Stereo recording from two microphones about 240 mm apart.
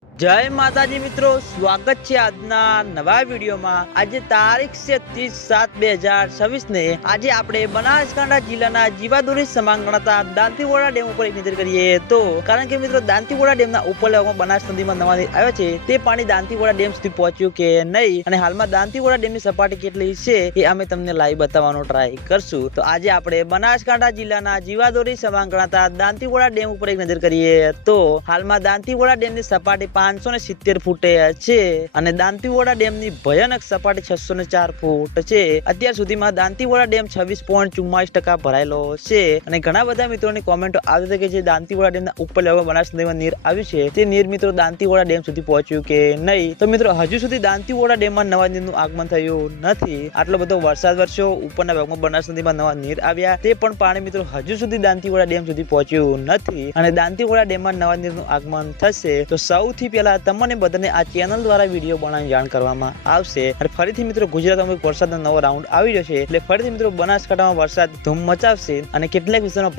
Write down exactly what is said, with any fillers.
જય માતાજી મિત્રો, સ્વાગત છે આજના નવા વિડીયોમાં। આજે તારીખ છે ત્રીસ સાત બે હજાર છવ્વીસ ને આજે આપણે બનાસકાંઠા જિલ્લાના જીવાદોરી સમાન ગણાતા દાંતીવાડા ડેમ ઉપર એક નજર કરીએ તો કારણ કે મિત્રો દાંતીવાડા ડેમના ઉપરલા ભાગમાં બનાસ નદીમાં નવા આવ્યા છે તે પાણી દાંતીવાડા ડેમ સુધી પહોંચ્યું કે નહીં અને હાલમાં દાંતીવાડા ડેમની સપાટી કેટલી છે એ અમે તમને લાઈવ બતાવવાનો ટ્રાય કરશું। તો આજે આપણે બનાસકાંઠા જિલ્લાના જીવાદોરી સમાન ગણાતા દાંતીવાડા ડેમ ઉપર એક નજર કરીએ તો હાલમાં દાંતીવાડા ડેમની સપાટી પાંચસો ને સિત્તેર ફૂટે છે અને દાંતીવાડા ડેમની ભયાનક સપાટી છસો ને ચાર ફૂટ છે। અત્યાર સુધીમાં દાંતીવાડા ડેમ છવ્વીસ પોઈન્ટ ચુમ્માલીસ ટકા ભરાયેલો છે અને ઘણા બધા મિત્રોની કોમેન્ટો આવી હતી કે જે દાંતીવાડા ડેમના ઉપર લેવલ બનાસ નદીમાં નીર આવ્યું છે તે નીર મિત્રો દાંતીવાડા ડેમ સુધી પહોંચ્યું કે નહીં। તો મિત્રો હજુ સુધી દાંતીવાડા ડેમમાં નવા નીરનું આગમન થયું નથી। આટલો બધો વરસાદ વરસ્યો, ઉપરના ભાગમાં બનાસ નદીમાં નવા નીર આવ્યા તે પણ પાણી મિત્રો હજુ સુધી દાંતીવાડા ડેમ સુધી પહોંચ્યું નથી અને દાંતીવાડા ડેમમાં નવા નીરનું આગમન થશે તો સૌથી પહેલા તમને બધાને આ ચેનલ દ્વારા વિડીયો બનાવી જાણ કરવામાં આવશે। અને ફરીથી મિત્રો ગુજરાતમાં વરસાદનો નવો રાઉન્ડ આવી રહ્યો છે એટલે ફરીથી મિત્રો બનાસકાંઠામાં વરસાદ ધૂમ મચાવશે અને કેટલાક વિસ્તારોમાં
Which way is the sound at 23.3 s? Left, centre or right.
Left.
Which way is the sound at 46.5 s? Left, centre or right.
Left.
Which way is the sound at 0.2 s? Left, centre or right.
Left.